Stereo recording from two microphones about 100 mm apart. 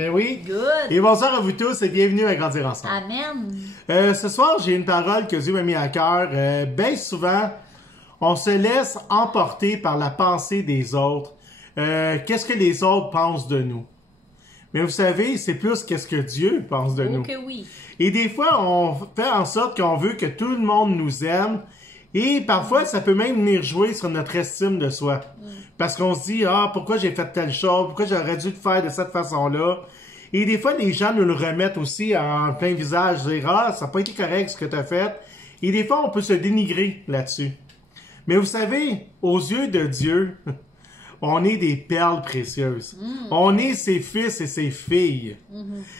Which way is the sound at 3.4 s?
30° left (ahead or behind).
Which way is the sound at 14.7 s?
30° left (ahead or behind).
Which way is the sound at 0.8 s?
25° left (ahead or behind).